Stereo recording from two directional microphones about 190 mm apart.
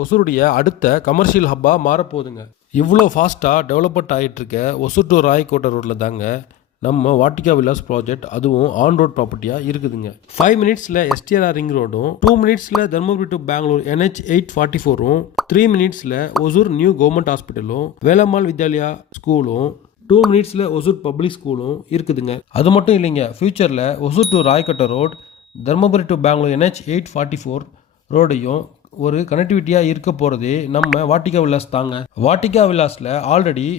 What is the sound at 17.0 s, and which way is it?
A man's voice, 45° left (ahead or behind).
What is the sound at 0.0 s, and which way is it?
A man's voice, 45° left (ahead or behind).